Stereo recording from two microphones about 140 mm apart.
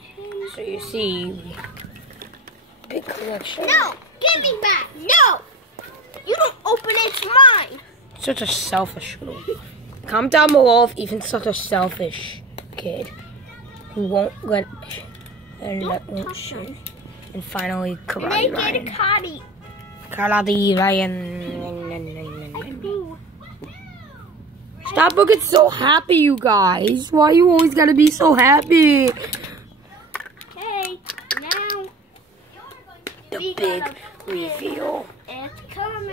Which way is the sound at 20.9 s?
5° left (ahead or behind).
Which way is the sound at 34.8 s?
5° left (ahead or behind).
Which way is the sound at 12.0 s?
35° right (ahead or behind).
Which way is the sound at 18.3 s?
55° left (ahead or behind).